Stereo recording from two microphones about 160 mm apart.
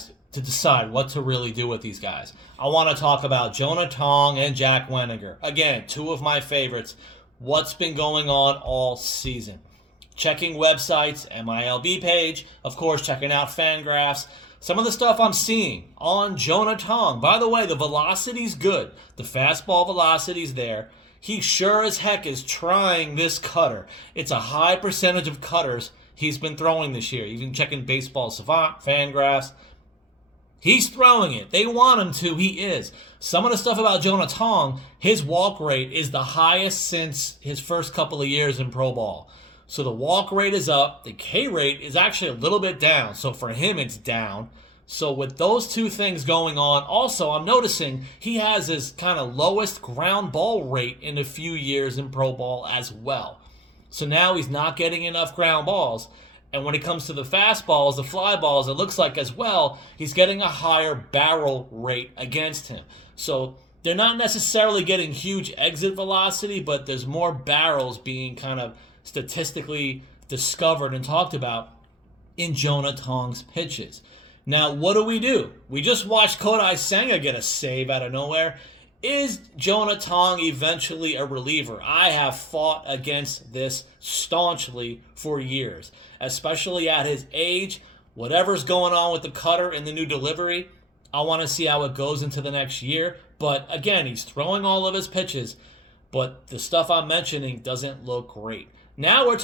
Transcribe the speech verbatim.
to decide what to really do with these guys. I want to talk about Jonah Tong and Jack Wenninger. Again, two of my favorites. What's been going on all season? Checking websites, M I L B page, of course, checking out FanGraphs. Some of the stuff I'm seeing on Jonah Tong. By the way, the velocity's good. The fastball velocity's there. He sure as heck is trying this cutter. It's a high percentage of cutters he's been throwing this year. Even checking Baseball Savant, FanGraphs. He's throwing it. They want him to. He is. Some of the stuff about Jonah Tong, his walk rate is the highest since his first couple of years in pro ball. So the walk rate is up. The K rate is actually a little bit down. So for him, it's down. So with those two things going on, also I'm noticing he has his kind of lowest ground ball rate in a few years in pro ball as well. So now he's not getting enough ground balls. And when it comes to the fastballs, the fly balls, it looks like as well, he's getting a higher barrel rate against him. So they're not necessarily getting huge exit velocity, but there's more barrels being kind of statistically discovered and talked about in Jonah Tong's pitches. Now, what do we do? We just watched Kodai Senga get a save out of nowhere. Is Jonah Tong eventually a reliever? I have fought against this staunchly for years, especially at his age. Whatever's going on with the cutter and the new delivery, I want to see how it goes into the next year. But again, he's throwing all of his pitches, but the stuff I'm mentioning doesn't look great. Now we're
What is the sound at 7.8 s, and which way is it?
Speech, 30° left (ahead or behind).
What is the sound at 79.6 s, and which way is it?
Speech, 30° left (ahead or behind).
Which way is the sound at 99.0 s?
30° left (ahead or behind).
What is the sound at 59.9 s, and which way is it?
Speech, 30° left (ahead or behind).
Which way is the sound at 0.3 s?
25° left (ahead or behind).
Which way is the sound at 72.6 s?
30° left (ahead or behind).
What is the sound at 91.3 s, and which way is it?
Speech, 30° left (ahead or behind).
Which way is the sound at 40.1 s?
30° left (ahead or behind).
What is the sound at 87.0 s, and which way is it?
Speech, 30° left (ahead or behind).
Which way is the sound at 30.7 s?
25° left (ahead or behind).